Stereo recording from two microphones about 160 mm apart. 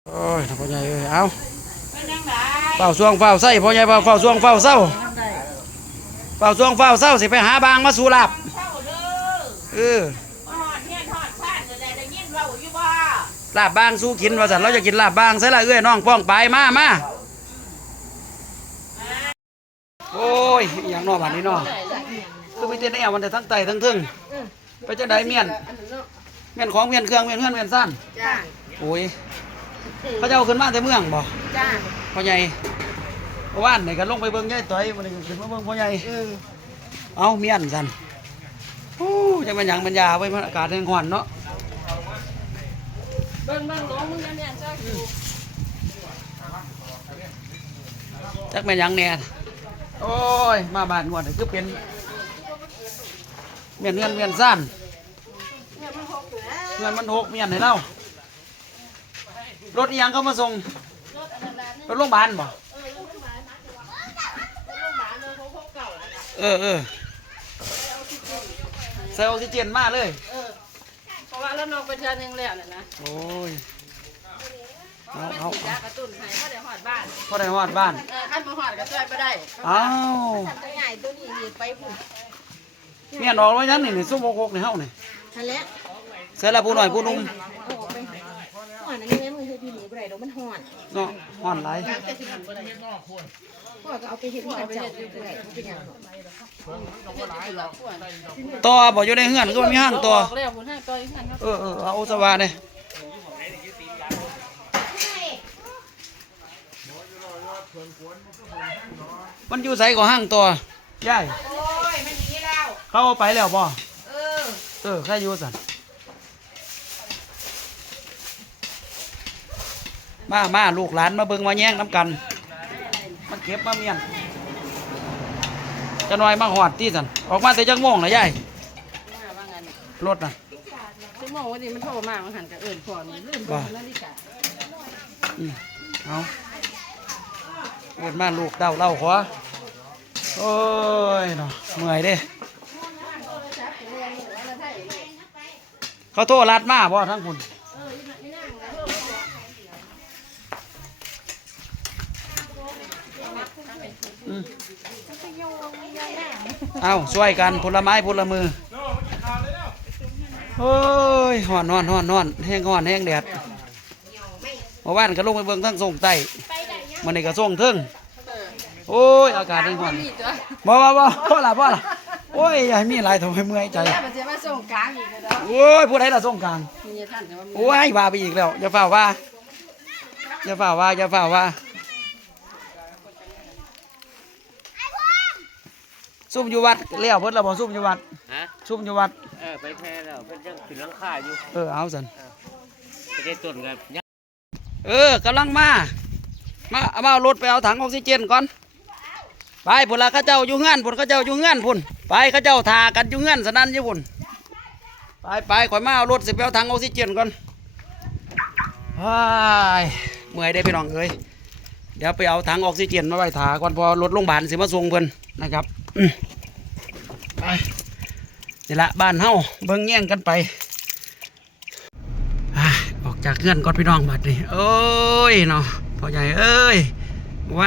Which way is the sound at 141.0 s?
15° left (ahead or behind).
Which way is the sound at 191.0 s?
5° right (ahead or behind).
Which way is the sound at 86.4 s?
10° left (ahead or behind).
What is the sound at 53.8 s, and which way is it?
Speech, 5° left (ahead or behind).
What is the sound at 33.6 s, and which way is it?
Speech, centre (ahead or behind).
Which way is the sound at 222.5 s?
Centre (ahead or behind).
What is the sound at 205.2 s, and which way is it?
Speech, centre (ahead or behind).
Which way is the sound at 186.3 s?
15° left (ahead or behind).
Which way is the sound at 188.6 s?
5° left (ahead or behind).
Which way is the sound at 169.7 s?
Centre (ahead or behind).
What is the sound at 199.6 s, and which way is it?
A man's voice, 5° left (ahead or behind).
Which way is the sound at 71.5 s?
5° left (ahead or behind).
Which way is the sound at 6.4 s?
5° right (ahead or behind).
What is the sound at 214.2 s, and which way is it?
Speech, 5° right (ahead or behind).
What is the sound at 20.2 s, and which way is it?
Speech, centre (ahead or behind).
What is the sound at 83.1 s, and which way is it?
Speech, 15° left (ahead or behind).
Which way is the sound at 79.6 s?
15° left (ahead or behind).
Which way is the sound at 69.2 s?
5° left (ahead or behind).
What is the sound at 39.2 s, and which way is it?
Speech, 10° left (ahead or behind).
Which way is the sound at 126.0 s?
5° right (ahead or behind).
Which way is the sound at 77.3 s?
20° left (ahead or behind).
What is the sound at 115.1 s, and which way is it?
Speech, centre (ahead or behind).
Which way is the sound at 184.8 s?
60° right (ahead or behind).